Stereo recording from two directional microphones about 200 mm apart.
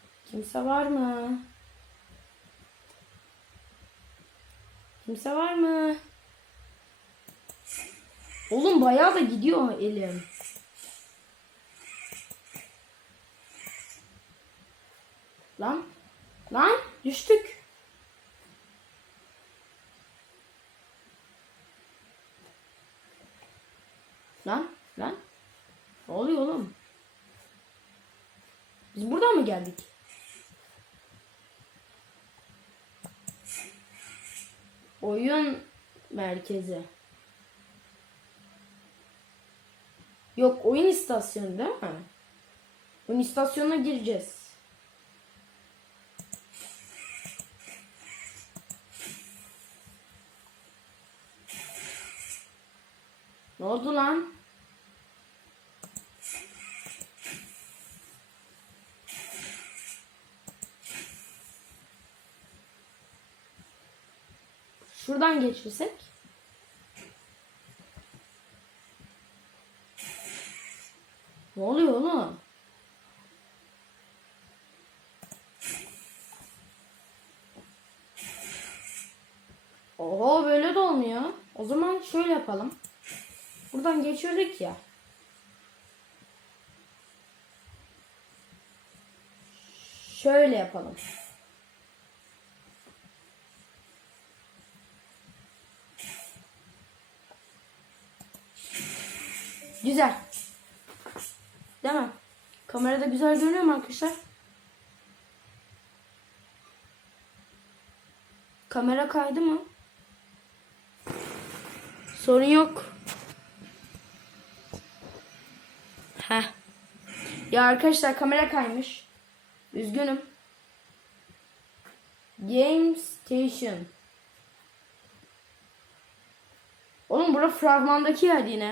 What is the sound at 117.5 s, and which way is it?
Speech, 5° left (ahead or behind).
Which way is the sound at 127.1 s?
25° left (ahead or behind).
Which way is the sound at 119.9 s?
20° left (ahead or behind).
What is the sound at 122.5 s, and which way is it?
A woman's voice, 20° left (ahead or behind).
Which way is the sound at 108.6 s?
15° left (ahead or behind).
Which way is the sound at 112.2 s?
5° left (ahead or behind).